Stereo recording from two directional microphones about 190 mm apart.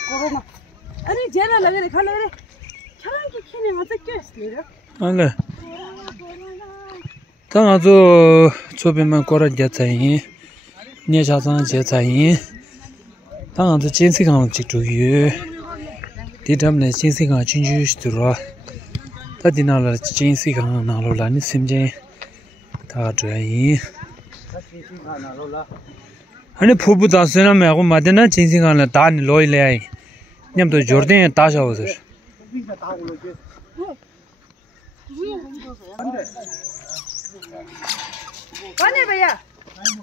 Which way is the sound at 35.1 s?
40° right (ahead or behind).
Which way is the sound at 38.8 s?
35° left (ahead or behind).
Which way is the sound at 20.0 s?
10° right (ahead or behind).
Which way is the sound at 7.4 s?
5° right (ahead or behind).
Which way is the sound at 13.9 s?
5° right (ahead or behind).